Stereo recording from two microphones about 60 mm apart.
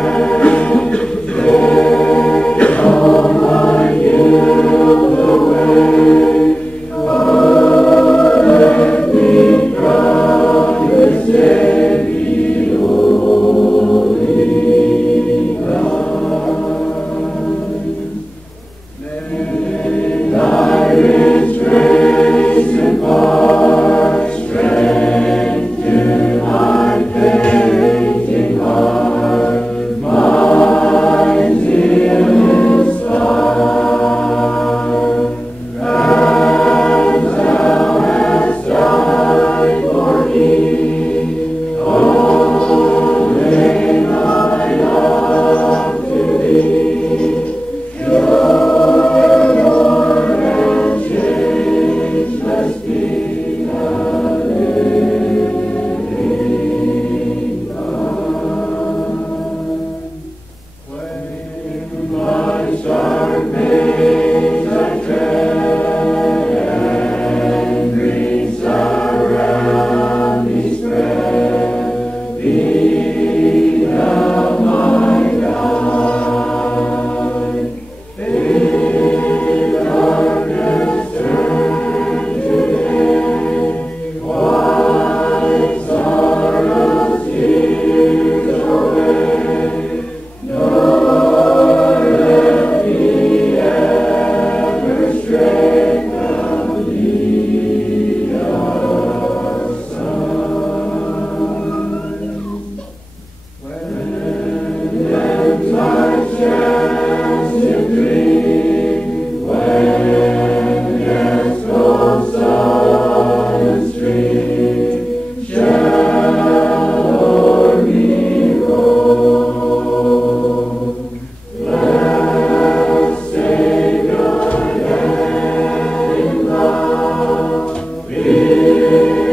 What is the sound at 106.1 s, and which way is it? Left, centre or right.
Choir, centre.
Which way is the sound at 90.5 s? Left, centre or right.
Centre.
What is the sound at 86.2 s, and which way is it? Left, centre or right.
Choir, centre.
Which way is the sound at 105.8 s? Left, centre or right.
Centre.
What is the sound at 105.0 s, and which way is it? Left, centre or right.
Choir, centre.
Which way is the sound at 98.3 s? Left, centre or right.
Centre.